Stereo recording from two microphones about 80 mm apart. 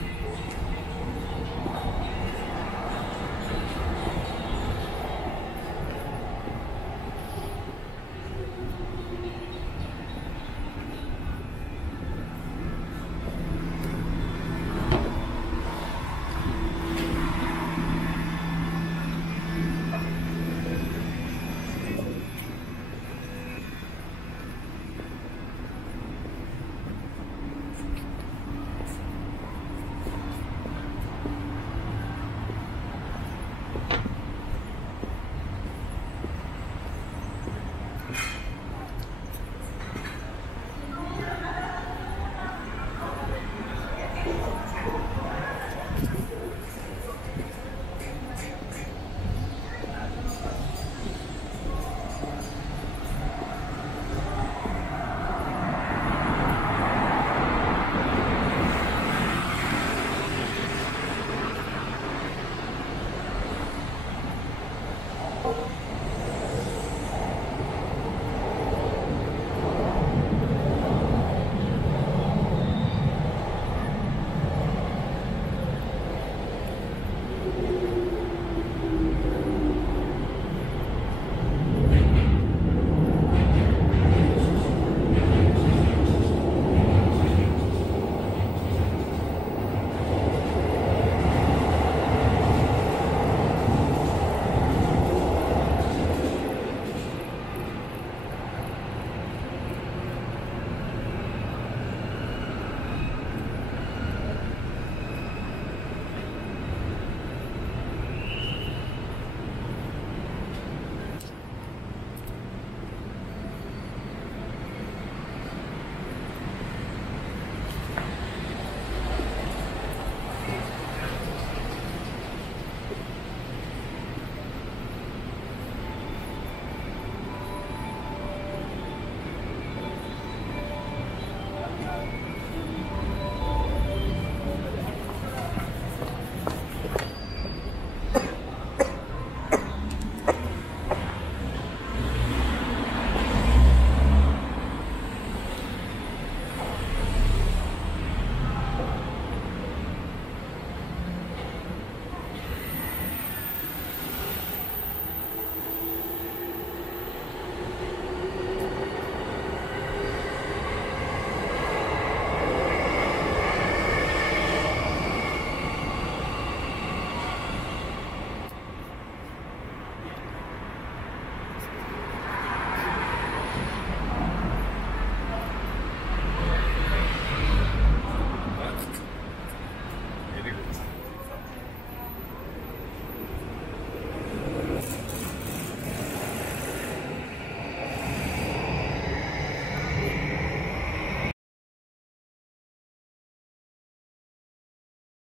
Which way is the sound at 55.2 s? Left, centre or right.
Left.